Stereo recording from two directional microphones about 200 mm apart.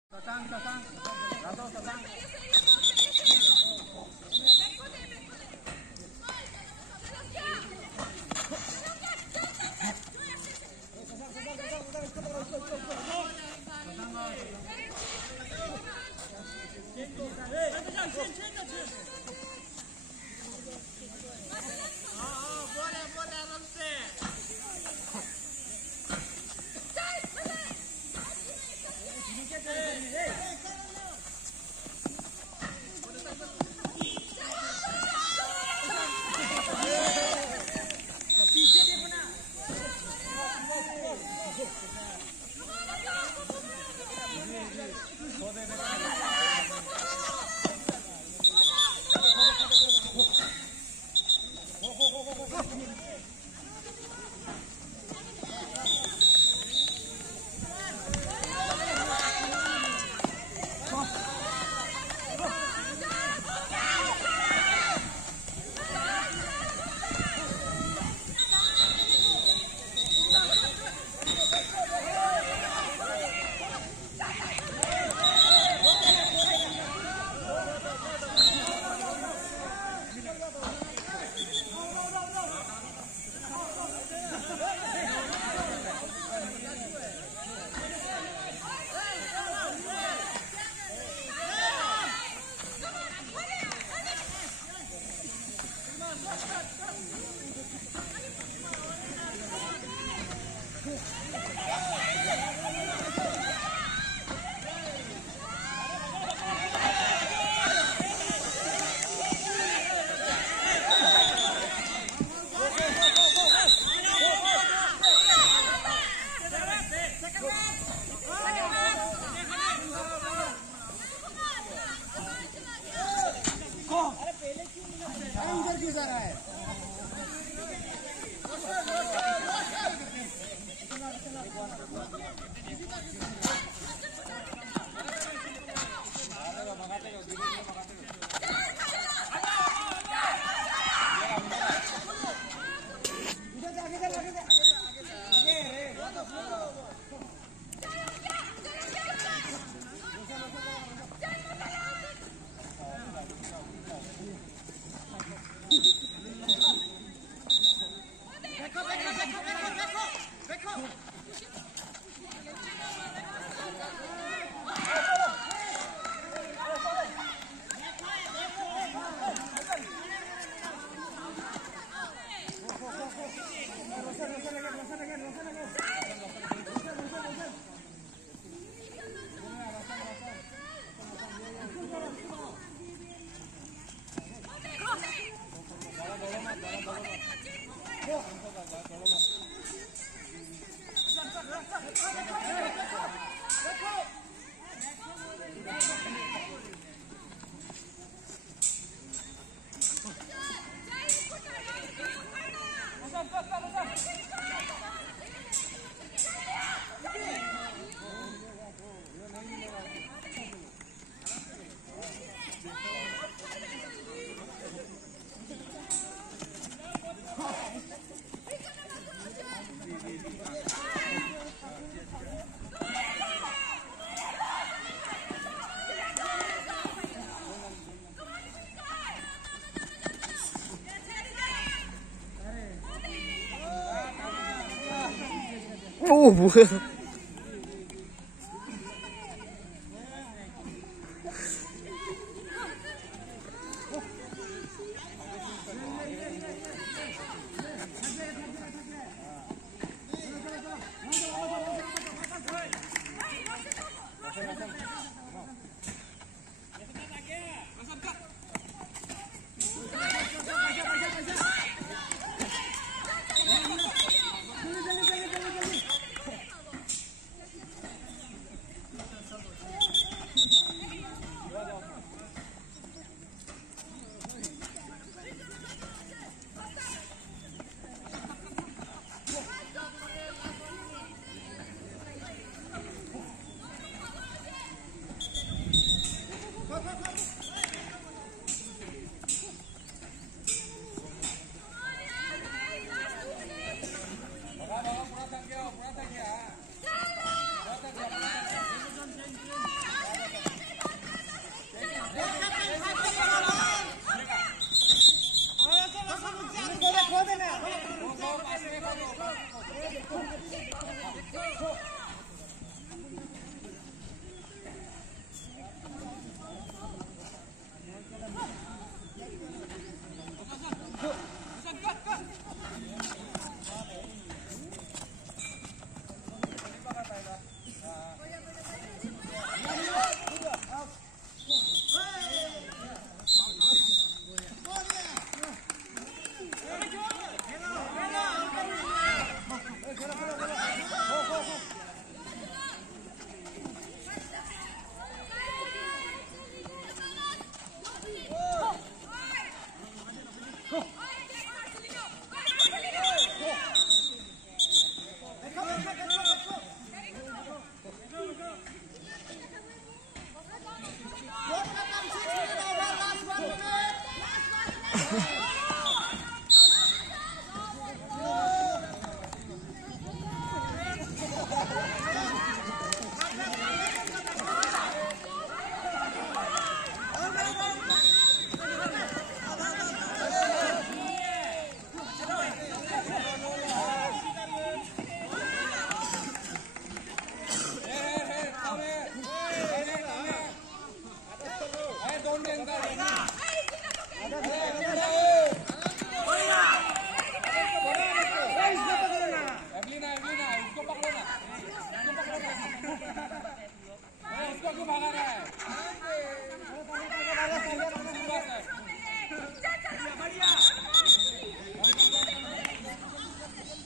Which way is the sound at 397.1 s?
15° left (ahead or behind).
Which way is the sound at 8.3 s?
10° left (ahead or behind).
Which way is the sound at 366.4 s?
10° right (ahead or behind).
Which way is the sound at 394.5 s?
20° left (ahead or behind).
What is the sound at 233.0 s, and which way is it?
Cat, 10° right (ahead or behind).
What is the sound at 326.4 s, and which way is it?
Basketball bounce, 5° left (ahead or behind).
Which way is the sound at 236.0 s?
10° left (ahead or behind).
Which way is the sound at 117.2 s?
15° right (ahead or behind).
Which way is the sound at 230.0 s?
5° right (ahead or behind).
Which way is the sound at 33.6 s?
15° right (ahead or behind).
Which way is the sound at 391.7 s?
10° right (ahead or behind).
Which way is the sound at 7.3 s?
5° right (ahead or behind).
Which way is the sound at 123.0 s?
Centre (ahead or behind).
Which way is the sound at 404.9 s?
40° left (ahead or behind).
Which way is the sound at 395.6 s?
5° left (ahead or behind).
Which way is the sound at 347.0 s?
25° right (ahead or behind).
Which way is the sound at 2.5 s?
10° left (ahead or behind).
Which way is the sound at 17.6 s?
30° right (ahead or behind).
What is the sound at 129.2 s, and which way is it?
Run, centre (ahead or behind).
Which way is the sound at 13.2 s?
25° right (ahead or behind).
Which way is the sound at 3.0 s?
Centre (ahead or behind).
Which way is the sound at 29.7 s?
30° right (ahead or behind).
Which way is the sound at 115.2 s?
20° right (ahead or behind).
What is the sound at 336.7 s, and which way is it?
Chop, 5° right (ahead or behind).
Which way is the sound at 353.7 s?
20° right (ahead or behind).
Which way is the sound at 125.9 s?
20° left (ahead or behind).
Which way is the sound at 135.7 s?
5° left (ahead or behind).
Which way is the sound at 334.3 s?
20° right (ahead or behind).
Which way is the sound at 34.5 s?
Centre (ahead or behind).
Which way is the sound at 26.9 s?
5° right (ahead or behind).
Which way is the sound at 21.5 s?
25° left (ahead or behind).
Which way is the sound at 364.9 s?
Centre (ahead or behind).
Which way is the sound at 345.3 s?
10° right (ahead or behind).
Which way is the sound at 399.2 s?
10° left (ahead or behind).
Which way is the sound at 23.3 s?
Centre (ahead or behind).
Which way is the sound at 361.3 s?
15° right (ahead or behind).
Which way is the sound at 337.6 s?
Centre (ahead or behind).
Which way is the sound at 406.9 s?
10° left (ahead or behind).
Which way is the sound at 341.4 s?
20° right (ahead or behind).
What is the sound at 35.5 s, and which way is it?
Run, 5° left (ahead or behind).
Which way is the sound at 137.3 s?
5° left (ahead or behind).